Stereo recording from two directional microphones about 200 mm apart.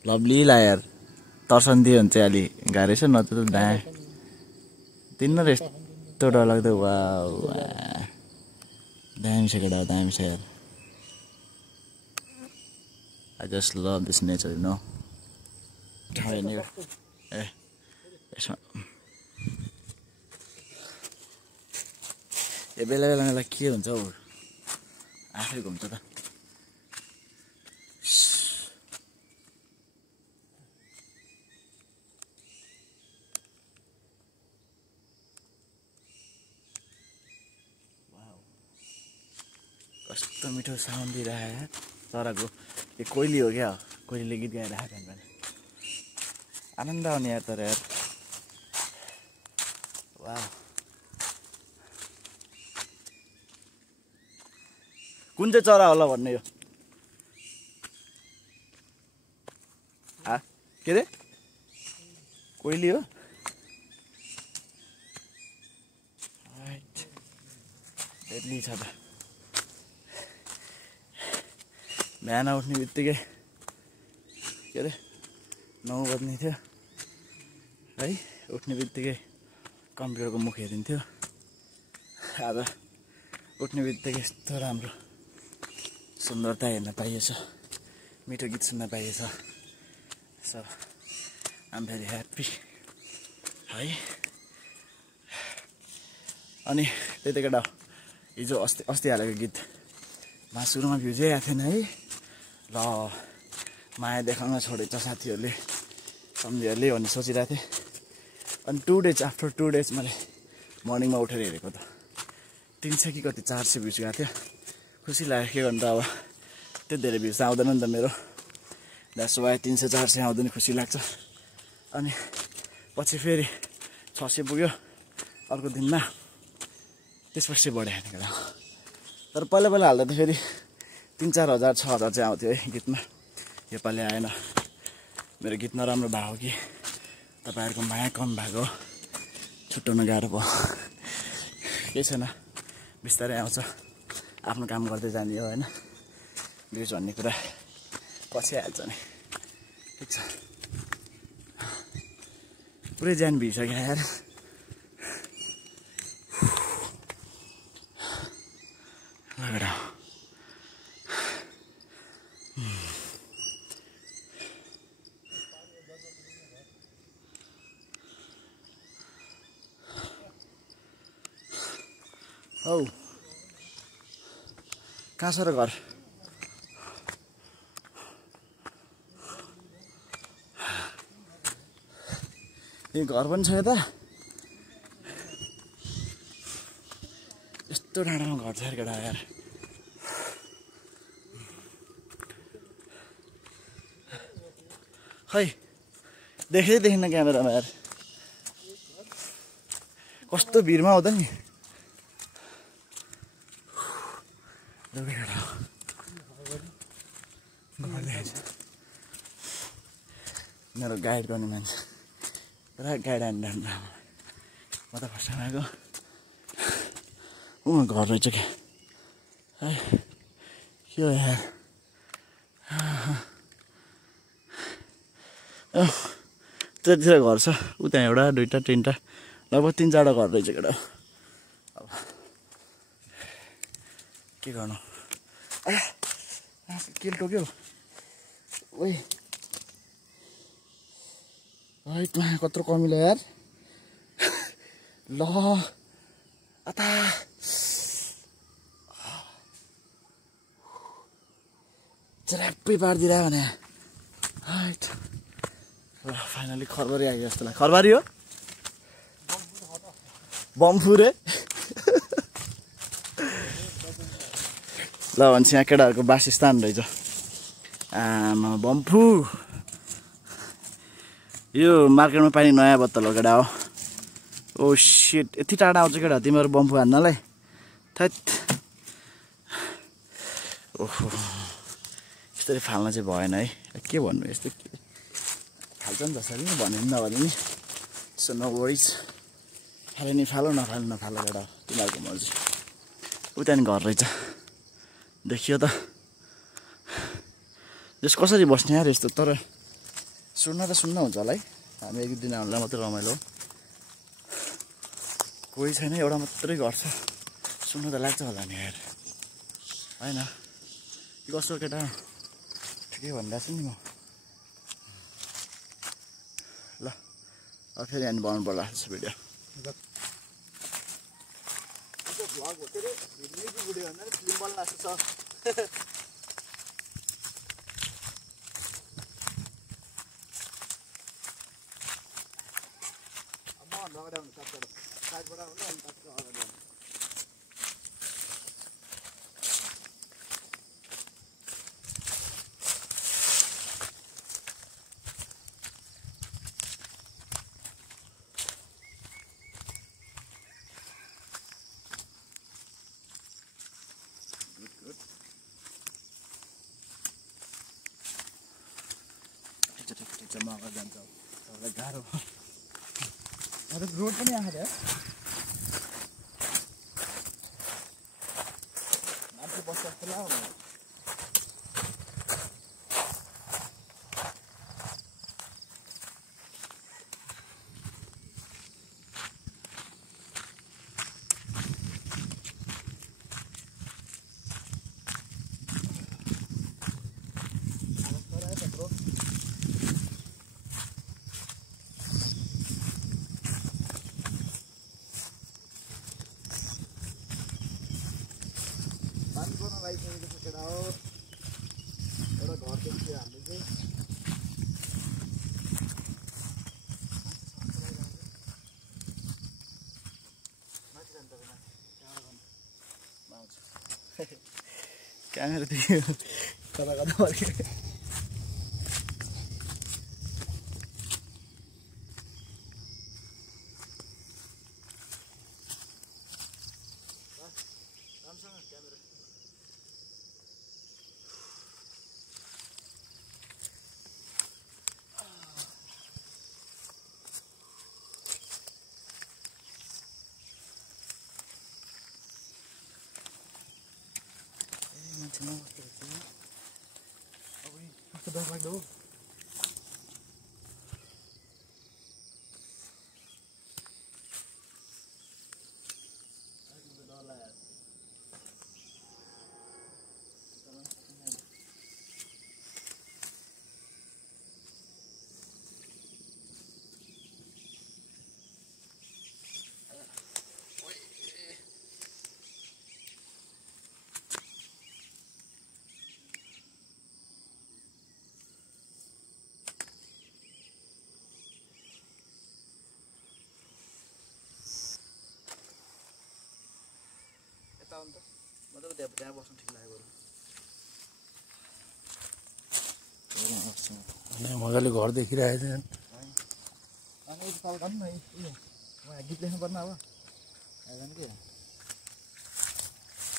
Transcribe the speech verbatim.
Lovely lawyer तर्सन्ती हुन्छ अलि गाह्रै छ न त दा दिन र यस्तो डरलाग्दो वाउ दामी छ केटा दामी छ यार I just love this nature, you know. Eh, यसमा ए बेला बेला मलाई के हुन्छ हौ आफै घुम्छ त कस्तो मिठो साउन्ड दिइरहेको चराको यो कोइली हो क्या कोइलीले गीत गाइरहेको हुन्छ आनन्द आउने यार तर यार वाह कुन चाहिँ चरा होला भन्ने यो हा के रे कोइली हो राइट डेडली छ त बिहान उठ्ने बित्तिकै के अरे नौ बज्ने थियो है उठ्ने बित्तिकै कम्प्युटरको मुख हेरिन्थ्यो अब उठ्ने बित्तिकै यस्तो राम्रो सुन्दरता हेर्न पाइएछ मिठो गीत सुन्न पाइएछ so I am very happy है अनि त्यही त केटा हिजो अस्ति अस्ति हालेको गीत मा सुरुमा भ्युजै आएको थिएन है ल माया देखाउन छोडेछ साथीहरूले सम्झीहरूले भन्ने सोचिरहेको थिएँ अनि to days after two days मैले मर्निङमा उठेर हेरेको त तिन सय कि कति चार सय भ्युज गएको थियो खुसी लाग्यो के गर्नु त अब त्यो धेरै भ्युज आउँदैन नि त मेरो द्याट्स वाइ तिन सय चार सय आउँदैन खुसी लाग्छ अनि पछि फेरि छ सय पुग्यो अर्को दिनमा त्यसपछि बढ्यो हेर्ने तर पहिला पहिला हाल्दा त फेरि तिन चार हजार छ हजार चाहिँ आउँथ्यो है गीतमा योपालि आएन मेरो गीत नराम्रो भएको कि तपाईँहरूको माया कम भएको छुट्याउन गाह्रो भयो केही छैन बिस्तारै आउँछ आफ्नो काम गर्दै जाने हो होइन भ्युज भन्ने कुरा पछि आइहाल्छ नि ठिक छ पुरै ज्यान भिडिसक्यो यार लगेर औ कहाँ छ र घर यो घर पनि छ यता यस्तो डाँडामा घर छ यार केटा यार खै देख्दै देखिन्न क्यामेरामा यार कस्तो भिडमा आउँदा नि मेरो गाइड गर्ने मान्छे पुरा गाइड हान्दा हान्दा म त फर्स्ट टाइम आएको ऊ घर रहेछ क्या है के हो यार त्यतातिर घर छ ऊ त्यहाँ एउटा दुईवटा तिनवटा लगभग तिन चारवटा घर रहेछ केटा अब के गर्नु के टोक्यो ओइ हाइटमा कत्रो कमिलो यार ल अता च्याप्पै पारिदिएर भने हाइट ल फाइनली खरबारी आइयो जस्तो लाग्यो खरबारी हो बमफुरे ल भन्छ यहाँ केटाहरूको वासस्थान रहेछ आमा बमफु यो मार्केटमा पाइने नयाँ बत्तल हो केटा हो ओ शिट यति टाढा आउँछ केटा तिमीहरू बमफु हान्नलाई थैट ओहो यसरी फाल्न चाहिँ भएन है के भन्नु यस्तो फाल्छ नि जसरी नि भन्यो नि नभने नि सो नो वरिज फाले नि फालो नफाल्नु नफालो केटा तिमीहरूको मर्जी उता नि घर रहेछ देखियो त जस कसरी बस्ने यार यस्तो तर सुन्न त सुन्न हुन्छ होला है हामी एक दिन आउनुलाई मात्रै रमाइलो कोही छैन एउटा मात्रै गर्छ सुन्नु त लाग्छ होला नि यार होइन के कसो केटा ठिकै भनिरहेको छु नि म ल अब फेरि हामी बनाउनु पर्ला जस्तो भिडियो भ्लग हो के रे भिडियो भिडियो भन्दा फिल्म बन्न लाग्छ अब म लगाएर हुन्छ साइडबाट हुन्छ अनि त्यसको अगाडि जमागा जान्छ तर गाह्रो अरे रोड पनि आएको थियो मान्छे बस्छ जस्तो लाग्यो केटा हो एउटा घर देखियो हामीले चाहिँ क्यामेरा देखियो कता कता फर्क्यो अब डर लाग्दो मतलब त्यहाँ त्यहाँ बस्नु ठिक लाग्यो मजाले घर देखिरहेको थियो अनि यति तल काम न गीत लेख्नु पर्ने अब आएन के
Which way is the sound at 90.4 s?
10° left (ahead or behind).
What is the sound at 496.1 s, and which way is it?
Horse, 15° right (ahead or behind).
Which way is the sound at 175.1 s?
20° right (ahead or behind).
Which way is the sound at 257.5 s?
10° left (ahead or behind).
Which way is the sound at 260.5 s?
15° left (ahead or behind).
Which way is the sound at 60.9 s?
Centre (ahead or behind).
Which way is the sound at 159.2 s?
5° left (ahead or behind).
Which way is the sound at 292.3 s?
Centre (ahead or behind).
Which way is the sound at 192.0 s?
10° left (ahead or behind).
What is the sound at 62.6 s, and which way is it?
Speech, 10° left (ahead or behind).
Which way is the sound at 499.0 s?
5° right (ahead or behind).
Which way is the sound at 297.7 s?
5° right (ahead or behind).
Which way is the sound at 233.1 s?
5° left (ahead or behind).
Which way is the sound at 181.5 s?
20° left (ahead or behind).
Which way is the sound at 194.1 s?
5° left (ahead or behind).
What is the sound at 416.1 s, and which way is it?
Speech, 40° left (ahead or behind).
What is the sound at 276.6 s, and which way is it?
Speech, 15° left (ahead or behind).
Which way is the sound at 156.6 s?
45° left (ahead or behind).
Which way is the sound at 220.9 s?
25° left (ahead or behind).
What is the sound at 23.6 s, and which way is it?
Speech, 30° left (ahead or behind).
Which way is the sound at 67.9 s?
5° left (ahead or behind).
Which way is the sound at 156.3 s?
60° left (ahead or behind).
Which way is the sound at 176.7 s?
10° left (ahead or behind).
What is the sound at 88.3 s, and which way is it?
Speech, 10° left (ahead or behind).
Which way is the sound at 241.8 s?
25° left (ahead or behind).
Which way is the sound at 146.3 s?
20° left (ahead or behind).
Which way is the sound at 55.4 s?
5° left (ahead or behind).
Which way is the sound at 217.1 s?
25° left (ahead or behind).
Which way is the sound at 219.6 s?
30° left (ahead or behind).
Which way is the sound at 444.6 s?
5° left (ahead or behind).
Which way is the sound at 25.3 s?
5° left (ahead or behind).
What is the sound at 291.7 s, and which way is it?
Speech, centre (ahead or behind).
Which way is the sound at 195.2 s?
Centre (ahead or behind).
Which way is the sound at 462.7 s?
10° left (ahead or behind).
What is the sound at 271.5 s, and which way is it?
Speech, 5° right (ahead or behind).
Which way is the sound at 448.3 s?
10° right (ahead or behind).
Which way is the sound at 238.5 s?
20° left (ahead or behind).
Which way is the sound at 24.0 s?
10° left (ahead or behind).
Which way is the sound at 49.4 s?
5° left (ahead or behind).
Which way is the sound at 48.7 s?
5° left (ahead or behind).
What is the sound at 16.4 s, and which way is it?
Speech, 20° left (ahead or behind).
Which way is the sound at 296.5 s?
Centre (ahead or behind).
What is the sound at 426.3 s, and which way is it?
Walk, 25° left (ahead or behind).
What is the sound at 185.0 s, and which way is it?
Horse, 5° right (ahead or behind).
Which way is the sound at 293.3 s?
5° right (ahead or behind).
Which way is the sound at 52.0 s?
Centre (ahead or behind).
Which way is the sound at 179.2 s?
10° left (ahead or behind).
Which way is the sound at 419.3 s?
20° left (ahead or behind).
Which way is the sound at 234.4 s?
10° left (ahead or behind).